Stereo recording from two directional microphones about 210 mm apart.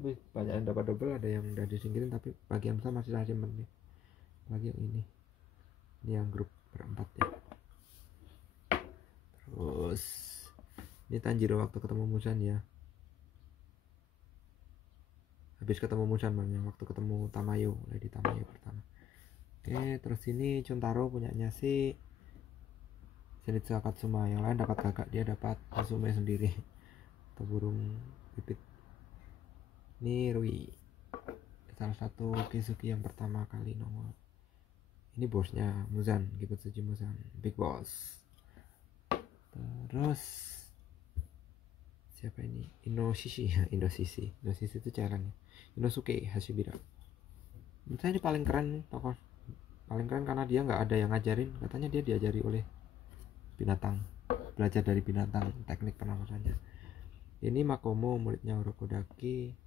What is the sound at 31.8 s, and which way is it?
Speech, 10° left (ahead or behind).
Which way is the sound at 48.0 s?
Centre (ahead or behind).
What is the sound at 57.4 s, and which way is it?
Speech, 5° right (ahead or behind).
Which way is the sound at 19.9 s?
10° left (ahead or behind).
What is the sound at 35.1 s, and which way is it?
Speech, centre (ahead or behind).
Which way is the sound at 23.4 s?
Centre (ahead or behind).